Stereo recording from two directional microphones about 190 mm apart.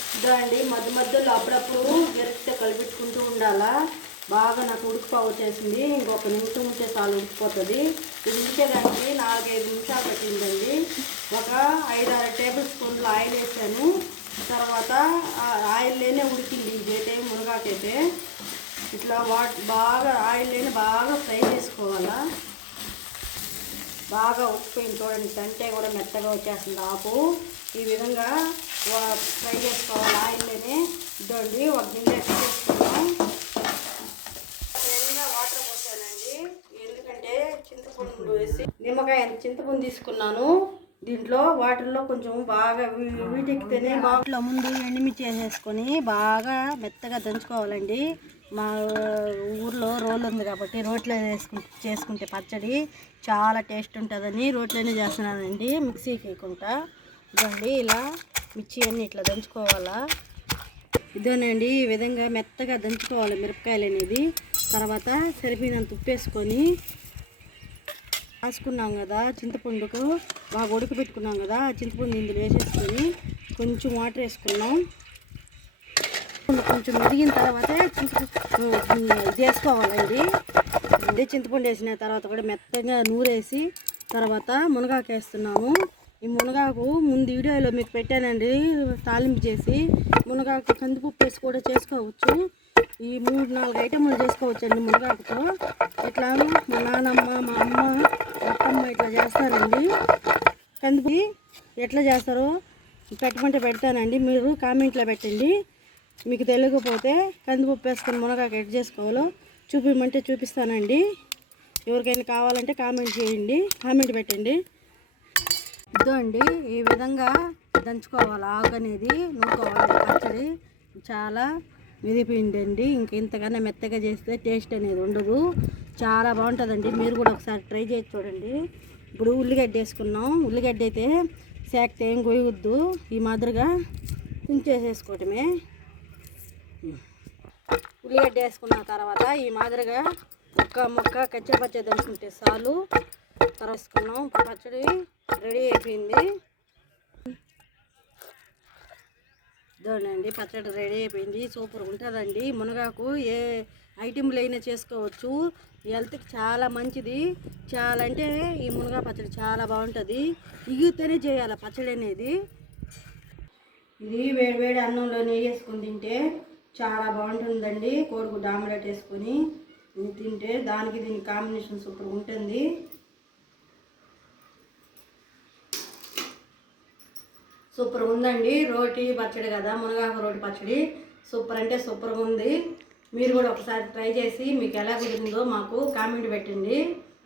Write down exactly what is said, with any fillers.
ఇదా అండి మధ్య మధ్యలో అప్పుడప్పుడు గరిటె కలిపెట్టుకుంటూ ఉండాలా. బాగా నాకు ఉడికిపోవ వచ్చేసింది. ఇంకొక నిమిషం ఉంటే చాలు ఉడికిపోతుంది. ఇది ఉడికేదానికి నాలుగైదు నిమిషాలు పెట్టిందండి. ఒక ఐదారు టేబుల్ స్పూన్లు ఆయిల్ వేసాను. తర్వాత ఆయిల్లోనే ఉడికింది ఇదైతే మునగాకైతే. ఇట్లా వాట్ బాగా ఆయిల్లోనే బాగా ఫ్రై చేసుకోవాలా. బాగా ఉడికిపోయింది చూడండి. తంటే కూడా మెత్తగా వచ్చేస్తుంది ఆకు. ఈ విధంగా ఫ్రై చేసుకోవాలి ఆయిల్లోనే. ఇదండి ఒక గిన్నె చేసుకున్నాం. నేను వాటర్ పోసానండి. ఎందుకంటే చింతపండు వేసి నిమ్మకాయ చింతపండు తీసుకున్నాను. దీంట్లో వాటర్లో కొంచెం బాగా వీటెక్కితేనే బాగా ముందు ఎండుమిర్చి వేసేసుకొని బాగా మెత్తగా దంచుకోవాలండి. మా ఊర్లో రోలు ఉంది కాబట్టి రోట్లో వేసుకుంటే చేసుకుంటే పచ్చడి చాలా టేస్ట్ ఉంటుందని రోట్లోనే చేస్తున్నానండి, మిక్సీకి వేయకుండా. ఇదండి ఇలా మిర్చి అన్నీ ఇట్లా దంచుకోవాలా. ఇదేనండి ఈ విధంగా మెత్తగా దంచుకోవాలి మిరపకాయలు అనేది. తర్వాత సరిపోయినంత ఉప్పు వేసుకొని రాసుకున్నాం కదా చింతపండుకు బాగా ఉడకబెట్టుకున్నాం కదా, చింతపండు ఇందులో వేసేసుకొని కొంచెం వాటర్ వేసుకున్నాం. కొంచెం మెరిగిన తర్వాత చింతపండు ఇది వేసుకోవాలండి. అదే చింతపండు వేసిన తర్వాత కూడా మెత్తగా నూరేసి తర్వాత మునగాకు వేస్తున్నాము. ఈ మునగాకు ముందు వీడియోలో మీకు పెట్టానండి తాలింపు చేసి. మునగాకు కందిపప్పు వేసి కూడా చేసుకోవచ్చు. ఈ మూడు నాలుగు ఐటెంలు చేసుకోవచ్చు అండి మునగాకుతో. ఇట్లా మా నాన్నమ్మ మా అమ్మ అత్తమ్మ ఇట్లా చేస్తారండి. కందిపప్పు ఎట్లా చేస్తారో పెట్టమంటే పెడతానండి, మీరు కామెంట్లో పెట్టండి. మీకు తెలియకపోతే కందిపప్పు వేసుకొని మునగాకు ఎట్లా చేసుకోవాలో చూపించమంటే చూపిస్తానండి. ఎవరికైనా కావాలంటే కామెంట్ చేయండి, కామెంట్ పెట్టండి. ఇదో అండి ఈ విధంగా దంచుకోవాలి. ఆకు అనేది నూరుకోవాలి. పచ్చడి చాలా మెదిపోయిందండి. ఇంక ఇంతకన్నా మెత్తగా చేస్తే టేస్ట్ అనేది ఉండదు. చాలా బాగుంటుందండి. మీరు కూడా ఒకసారి ట్రై చేసి చూడండి. ఇప్పుడు ఉల్లిగడ్డ వేసుకున్నాం. ఉల్లిగడ్డ అయితే సేకతే ఏం కొయ్యవద్దు, ఈ మాదిరిగా తుంచేసేసుకోవటమే. ఉల్లిగడ్డ వేసుకున్న తర్వాత ఈ మాదిరిగా ఒక్క మొక్క కచ్చపచ్చ దంచుకుంటే చాలు. తర్వాత వేసుకున్నాం. పచ్చడి రెడీ అయిపోయింది. ఇదండి పచ్చడి రెడీ అయిపోయింది. సూపర్ ఉంటుందండి. మునగాకు ఏ ఐటెంలు అయినా చేసుకోవచ్చు. హెల్త్కి చాలా మంచిది. చాలా అంటే ఈ మునగా పచ్చడి చాలా బాగుంటుంది. ఇగితేనే చేయాలి పచ్చడి అనేది. ఇది వేడి వేడి అన్నంలో నెయ్యి వేసుకొని తింటే చాలా బాగుంటుందండి. కోడిగుడ్డు ఆమ్లెట్ వేసుకొని తింటే దానికి దీనికి కాంబినేషన్ సూపర్ ఉంటుంది. సూపర్ ఉందండి. రోటి పచ్చడి కదా, మునగాకు రోటి పచ్చడి సూపర్ అంటే సూపర్గా ఉంది. మీరు కూడా ఒకసారి ట్రై చేసి మీకు ఎలా కుదిరిందో మాకు కామెంట్ పెట్టండి.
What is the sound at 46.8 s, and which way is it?
A woman's voice, 20° left (ahead or behind).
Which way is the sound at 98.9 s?
15° left (ahead or behind).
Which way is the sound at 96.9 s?
50° left (ahead or behind).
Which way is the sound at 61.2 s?
50° left (ahead or behind).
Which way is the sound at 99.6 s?
25° left (ahead or behind).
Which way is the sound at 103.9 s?
55° left (ahead or behind).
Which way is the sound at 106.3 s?
55° left (ahead or behind).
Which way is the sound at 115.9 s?
70° left (ahead or behind).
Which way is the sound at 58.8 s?
20° left (ahead or behind).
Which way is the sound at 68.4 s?
55° left (ahead or behind).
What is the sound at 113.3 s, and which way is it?
Speech, 55° left (ahead or behind).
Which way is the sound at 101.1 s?
60° left (ahead or behind).